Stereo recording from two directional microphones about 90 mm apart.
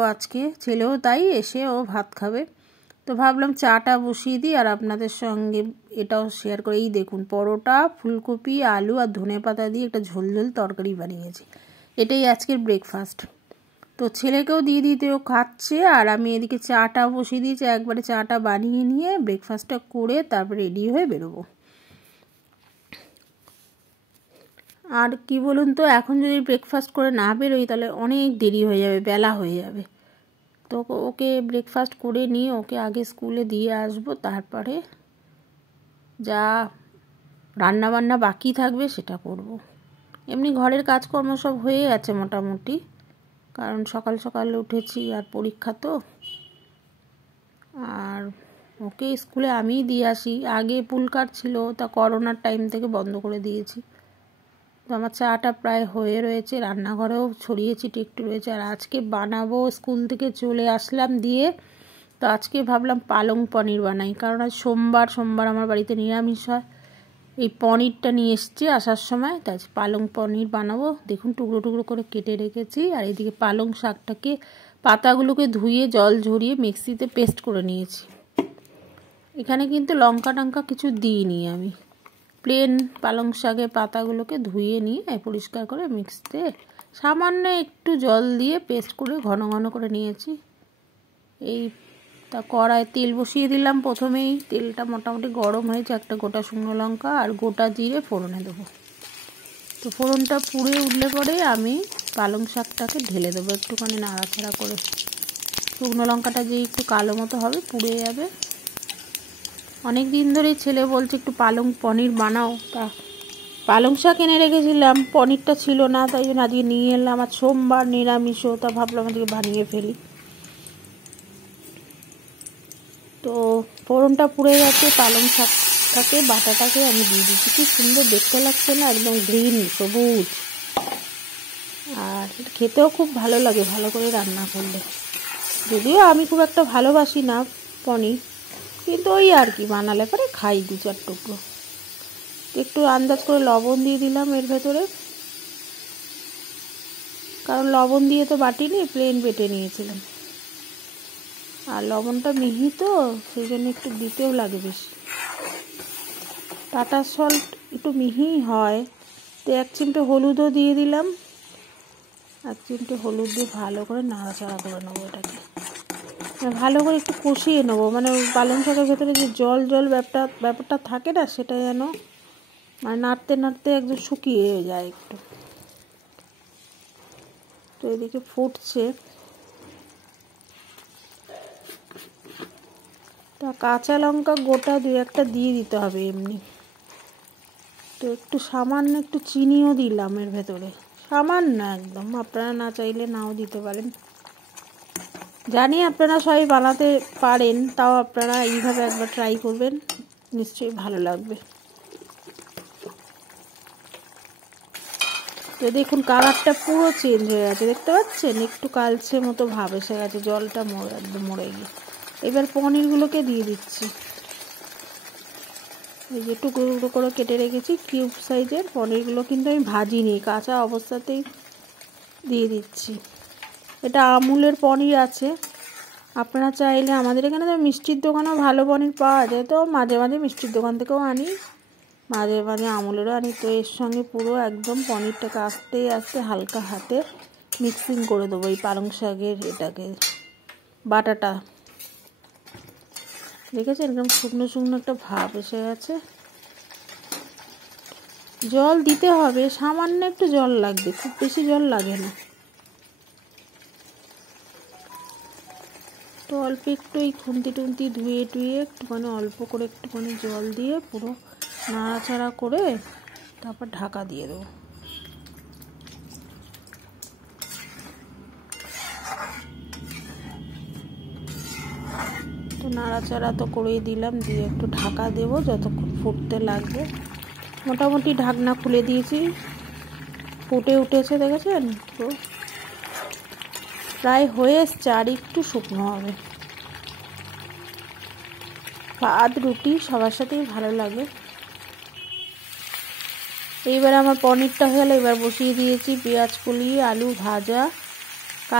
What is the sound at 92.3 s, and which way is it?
Speech, 40° right (ahead or behind).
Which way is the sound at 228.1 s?
15° right (ahead or behind).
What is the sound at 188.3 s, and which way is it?
Speech, 20° right (ahead or behind).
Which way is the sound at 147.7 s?
25° right (ahead or behind).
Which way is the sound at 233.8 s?
10° right (ahead or behind).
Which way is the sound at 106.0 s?
35° right (ahead or behind).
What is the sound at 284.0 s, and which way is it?
Speech, 25° right (ahead or behind).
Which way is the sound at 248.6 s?
25° right (ahead or behind).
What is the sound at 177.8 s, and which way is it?
Speech, 30° right (ahead or behind).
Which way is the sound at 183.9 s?
25° right (ahead or behind).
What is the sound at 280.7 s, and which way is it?
Speech, 25° right (ahead or behind).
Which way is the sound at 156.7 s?
25° right (ahead or behind).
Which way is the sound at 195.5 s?
35° right (ahead or behind).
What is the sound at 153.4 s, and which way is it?
Speech, 45° right (ahead or behind).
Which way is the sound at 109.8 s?
45° right (ahead or behind).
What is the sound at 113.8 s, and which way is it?
Speech, 20° right (ahead or behind).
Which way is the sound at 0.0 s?
35° right (ahead or behind).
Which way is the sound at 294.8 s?
20° right (ahead or behind).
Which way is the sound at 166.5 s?
30° right (ahead or behind).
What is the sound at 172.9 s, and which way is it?
Speech, 30° right (ahead or behind).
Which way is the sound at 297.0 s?
Centre (ahead or behind).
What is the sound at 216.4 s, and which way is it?
Speech, 20° right (ahead or behind).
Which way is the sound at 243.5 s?
15° right (ahead or behind).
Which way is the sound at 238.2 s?
25° right (ahead or behind).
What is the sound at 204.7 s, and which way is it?
Cutlery, 20° left (ahead or behind).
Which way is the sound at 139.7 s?
35° right (ahead or behind).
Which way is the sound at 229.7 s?
30° right (ahead or behind).